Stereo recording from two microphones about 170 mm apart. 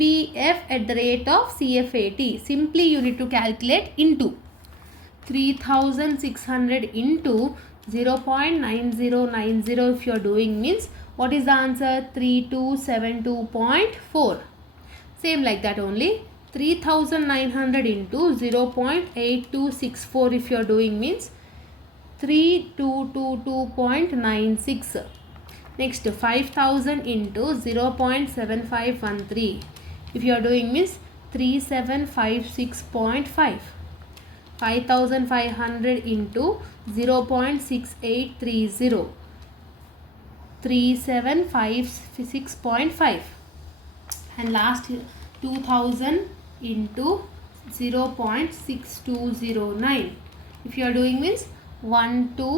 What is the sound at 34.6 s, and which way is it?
A woman's voice, 65° right (ahead or behind).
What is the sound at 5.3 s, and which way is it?
A woman's voice, 60° right (ahead or behind).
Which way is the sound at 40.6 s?
65° right (ahead or behind).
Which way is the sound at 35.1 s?
65° right (ahead or behind).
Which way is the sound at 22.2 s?
60° right (ahead or behind).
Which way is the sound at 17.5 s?
65° right (ahead or behind).